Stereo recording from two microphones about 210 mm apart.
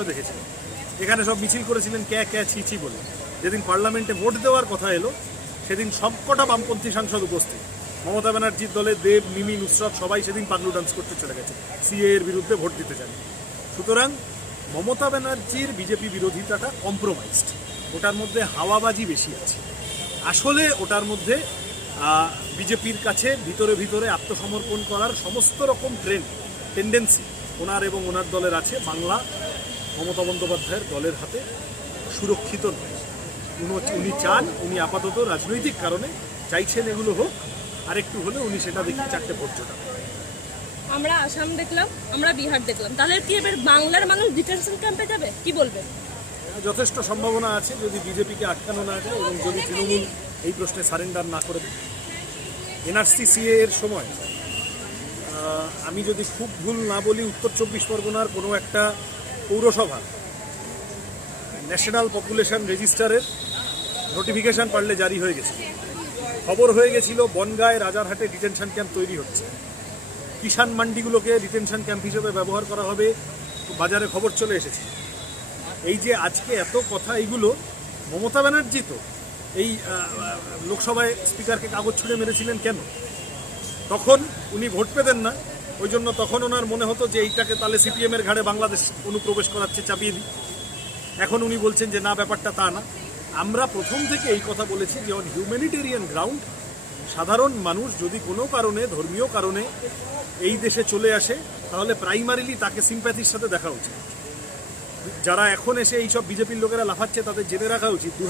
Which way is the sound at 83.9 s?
5° right (ahead or behind).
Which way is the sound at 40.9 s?
40° left (ahead or behind).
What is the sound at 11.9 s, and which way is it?
Speech, 10° right (ahead or behind).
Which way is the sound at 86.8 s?
5° right (ahead or behind).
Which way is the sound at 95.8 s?
10° right (ahead or behind).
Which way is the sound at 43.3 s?
50° left (ahead or behind).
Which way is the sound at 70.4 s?
10° right (ahead or behind).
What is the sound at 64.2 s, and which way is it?
Speech, 10° right (ahead or behind).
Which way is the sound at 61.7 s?
10° right (ahead or behind).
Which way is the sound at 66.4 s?
10° right (ahead or behind).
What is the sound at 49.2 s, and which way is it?
Speech, 30° right (ahead or behind).